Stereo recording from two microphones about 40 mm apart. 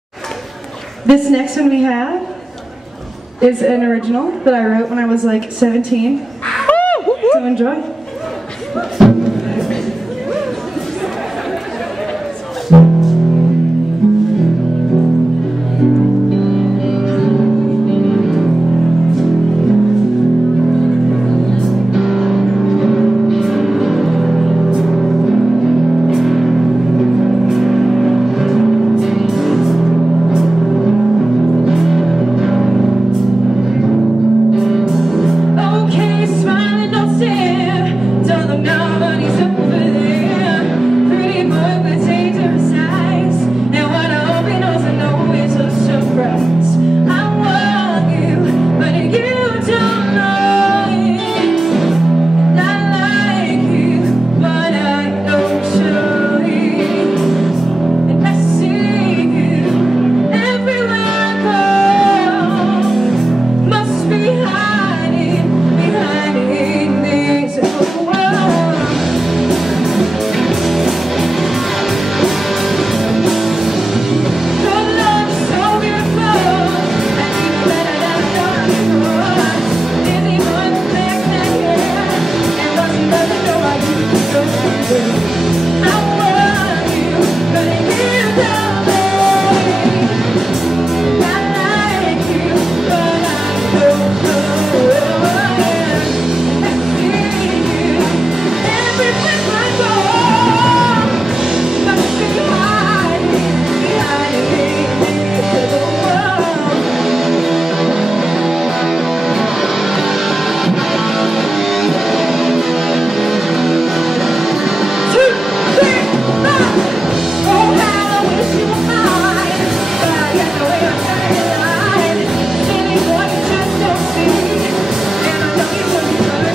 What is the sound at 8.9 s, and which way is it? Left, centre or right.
Music, centre.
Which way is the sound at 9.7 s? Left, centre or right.
Centre.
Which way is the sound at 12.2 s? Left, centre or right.
Centre.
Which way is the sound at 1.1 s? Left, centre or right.
Centre.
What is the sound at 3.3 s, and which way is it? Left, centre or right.
A woman's voice, centre.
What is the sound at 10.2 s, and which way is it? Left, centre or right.
Chatter, centre.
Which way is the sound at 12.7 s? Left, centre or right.
Centre.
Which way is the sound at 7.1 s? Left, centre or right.
Centre.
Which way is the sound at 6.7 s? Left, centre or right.
Left.